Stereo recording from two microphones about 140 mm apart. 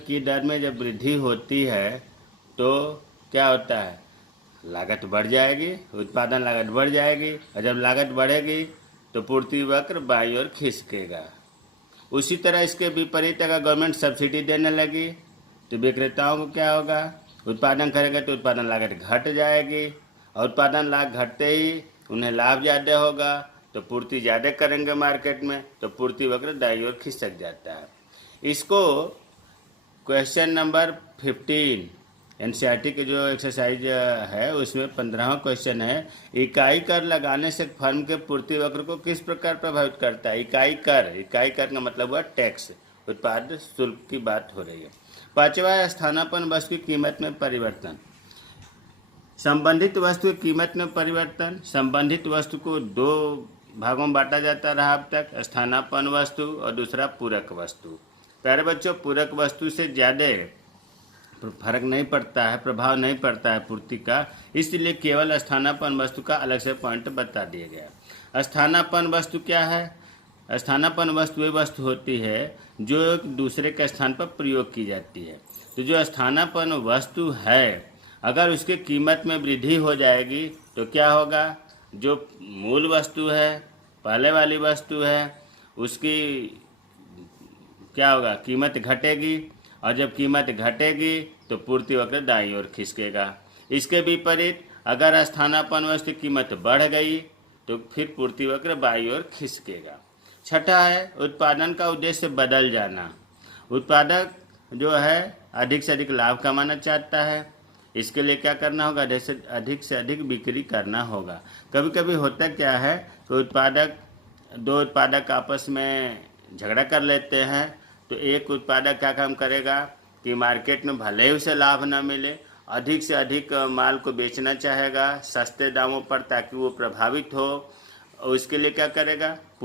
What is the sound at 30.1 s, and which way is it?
Speech, 30° right (ahead or behind).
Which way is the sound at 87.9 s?
40° right (ahead or behind).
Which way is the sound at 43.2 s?
30° right (ahead or behind).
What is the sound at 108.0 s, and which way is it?
A man's voice, 30° right (ahead or behind).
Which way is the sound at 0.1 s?
30° right (ahead or behind).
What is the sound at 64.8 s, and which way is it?
A man's voice, 35° right (ahead or behind).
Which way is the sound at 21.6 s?
30° right (ahead or behind).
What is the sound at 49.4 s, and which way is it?
A man's voice, 20° right (ahead or behind).